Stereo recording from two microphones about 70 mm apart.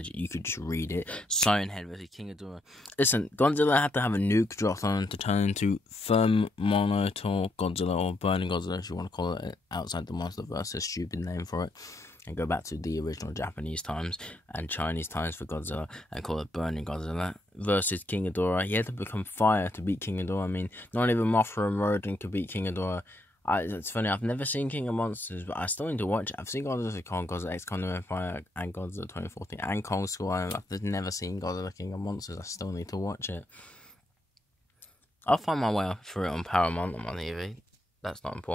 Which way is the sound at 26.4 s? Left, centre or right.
Left.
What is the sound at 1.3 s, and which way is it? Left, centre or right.
Speech, centre.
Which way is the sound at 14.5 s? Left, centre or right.
Left.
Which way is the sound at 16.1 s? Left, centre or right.
Centre.